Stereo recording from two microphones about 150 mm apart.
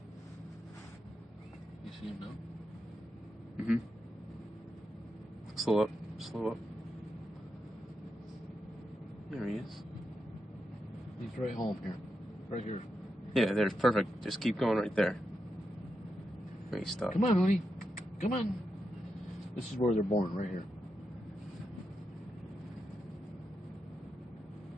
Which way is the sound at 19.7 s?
55° left (ahead or behind).